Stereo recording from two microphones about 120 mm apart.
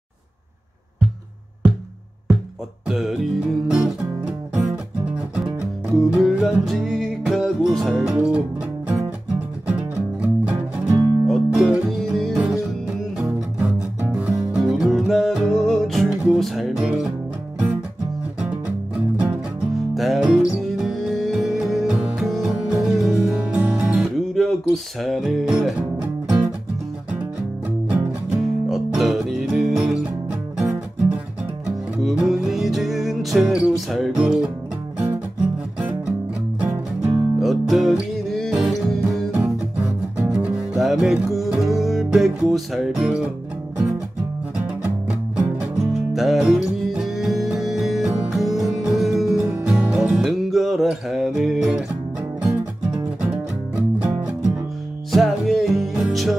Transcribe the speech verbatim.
어떤 이는 꿈을 간직하고 살고 어떤 이는 꿈을 나눠주고 살며 다른 이는 꿈을 이루려고 사네. 어떤 이는 꿈은 잊은 채로 살고 어떤 이는 남의 꿈을 뺏고 살며 다른 이는 꿈은 없는 거라 하네. 상해 이천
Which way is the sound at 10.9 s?
30° right (ahead or behind).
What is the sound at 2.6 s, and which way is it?
Music, 5° right (ahead or behind).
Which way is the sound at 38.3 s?
5° right (ahead or behind).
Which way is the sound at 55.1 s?
Centre (ahead or behind).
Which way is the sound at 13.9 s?
10° right (ahead or behind).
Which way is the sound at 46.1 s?
Centre (ahead or behind).